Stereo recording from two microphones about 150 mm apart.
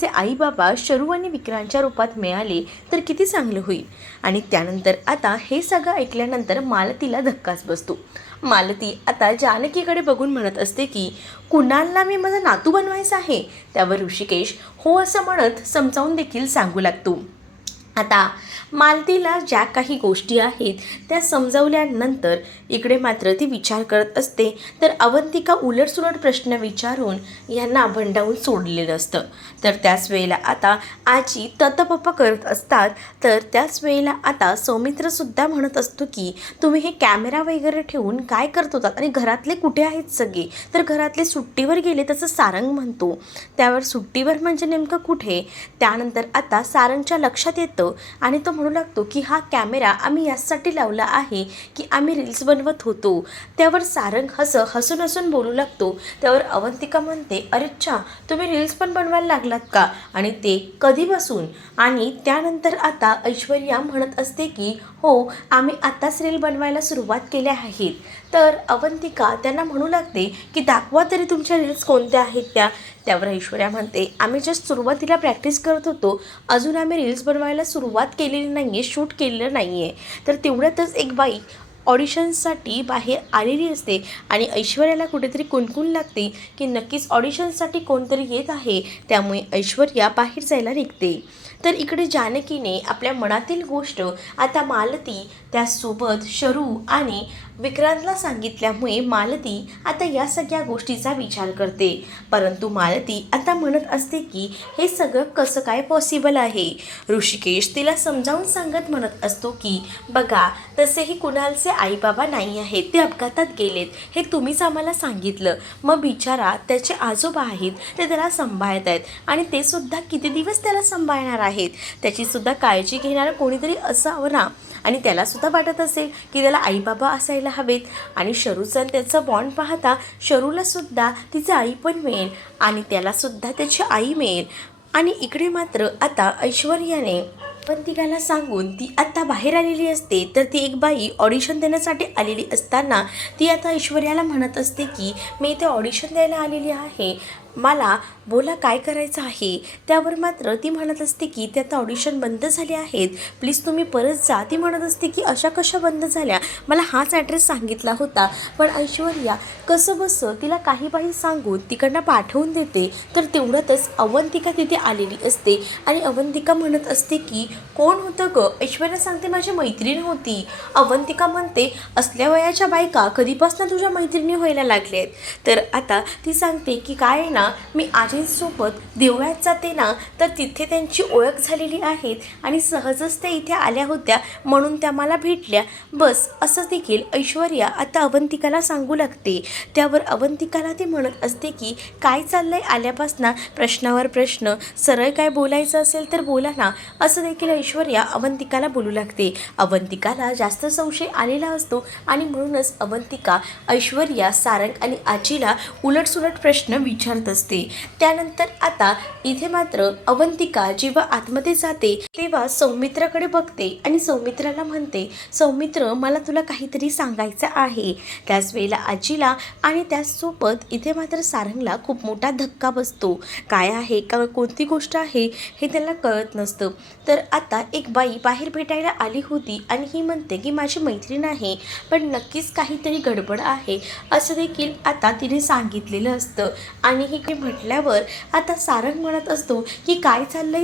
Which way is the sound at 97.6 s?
Centre (ahead or behind).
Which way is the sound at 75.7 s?
5° right (ahead or behind).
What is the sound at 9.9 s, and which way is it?
A woman's voice, centre (ahead or behind).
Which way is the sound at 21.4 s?
10° left (ahead or behind).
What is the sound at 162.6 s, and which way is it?
A woman's voice, 25° right (ahead or behind).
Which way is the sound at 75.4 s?
25° right (ahead or behind).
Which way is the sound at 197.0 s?
10° right (ahead or behind).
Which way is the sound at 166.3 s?
10° right (ahead or behind).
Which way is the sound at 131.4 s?
15° right (ahead or behind).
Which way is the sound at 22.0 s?
10° left (ahead or behind).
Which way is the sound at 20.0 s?
30° right (ahead or behind).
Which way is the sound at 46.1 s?
20° right (ahead or behind).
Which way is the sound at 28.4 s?
5° left (ahead or behind).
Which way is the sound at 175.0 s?
5° left (ahead or behind).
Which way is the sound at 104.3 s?
30° left (ahead or behind).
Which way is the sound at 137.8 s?
10° left (ahead or behind).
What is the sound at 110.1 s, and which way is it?
A woman's voice, 10° right (ahead or behind).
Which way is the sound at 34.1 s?
Centre (ahead or behind).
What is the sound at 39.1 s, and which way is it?
A woman's voice, 25° right (ahead or behind).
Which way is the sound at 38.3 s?
Centre (ahead or behind).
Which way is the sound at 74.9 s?
5° left (ahead or behind).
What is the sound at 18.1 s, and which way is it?
A woman's voice, 25° right (ahead or behind).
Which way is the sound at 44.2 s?
20° right (ahead or behind).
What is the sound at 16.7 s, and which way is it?
A woman's voice, 5° left (ahead or behind).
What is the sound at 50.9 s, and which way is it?
A woman's voice, centre (ahead or behind).